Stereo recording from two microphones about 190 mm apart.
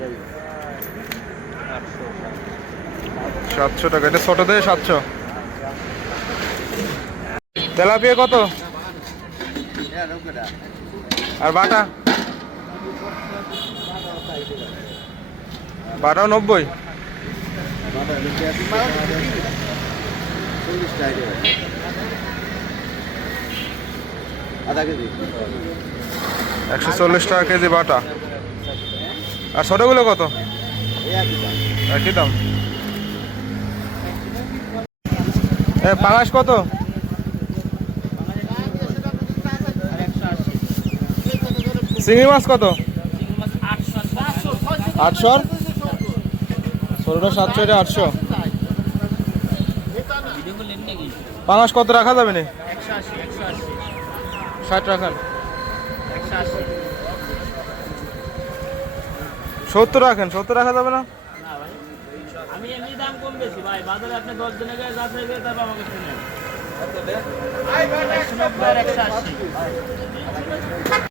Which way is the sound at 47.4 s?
35° left (ahead or behind).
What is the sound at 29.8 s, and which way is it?
Speech, 15° left (ahead or behind).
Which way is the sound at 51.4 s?
25° left (ahead or behind).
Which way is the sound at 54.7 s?
20° left (ahead or behind).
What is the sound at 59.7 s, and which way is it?
Speech, 20° left (ahead or behind).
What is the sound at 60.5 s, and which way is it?
Speech, 10° right (ahead or behind).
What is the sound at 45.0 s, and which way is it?
Speech, 30° left (ahead or behind).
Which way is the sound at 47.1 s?
30° left (ahead or behind).